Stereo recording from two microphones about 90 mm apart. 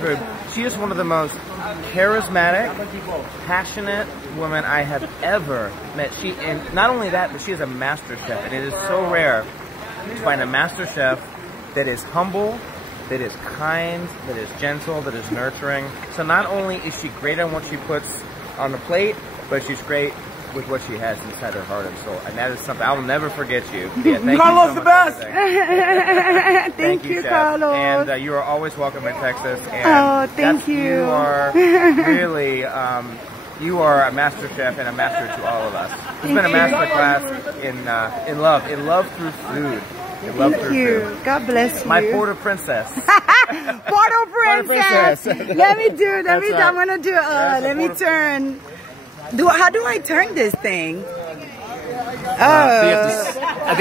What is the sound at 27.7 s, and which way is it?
Speech, 20° left (ahead or behind).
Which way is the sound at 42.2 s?
25° left (ahead or behind).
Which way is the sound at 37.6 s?
20° left (ahead or behind).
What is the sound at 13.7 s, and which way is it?
Speech, 15° left (ahead or behind).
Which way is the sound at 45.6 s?
5° left (ahead or behind).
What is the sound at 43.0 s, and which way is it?
Snicker, centre (ahead or behind).